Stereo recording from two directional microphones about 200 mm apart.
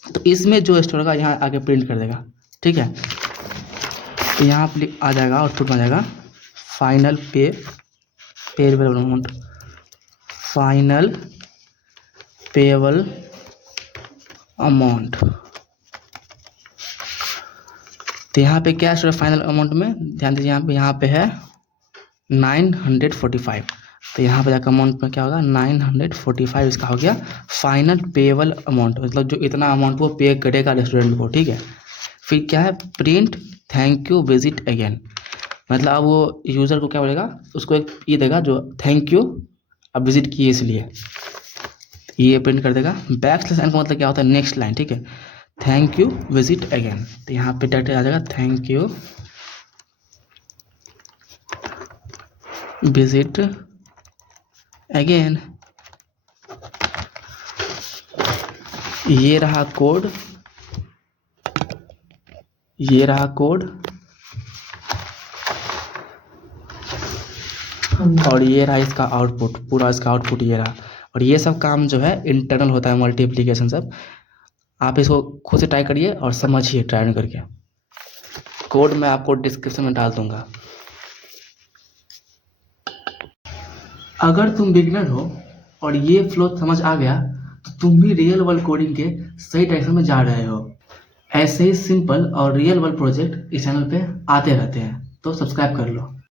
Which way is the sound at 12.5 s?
50° left (ahead or behind).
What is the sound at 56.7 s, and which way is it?
Crumpling, 10° right (ahead or behind).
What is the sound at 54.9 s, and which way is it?
Speech, 55° left (ahead or behind).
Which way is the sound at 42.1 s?
50° left (ahead or behind).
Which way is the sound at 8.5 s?
50° left (ahead or behind).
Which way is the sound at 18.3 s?
45° left (ahead or behind).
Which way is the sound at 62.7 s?
25° left (ahead or behind).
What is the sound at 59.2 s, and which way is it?
Speech, 40° left (ahead or behind).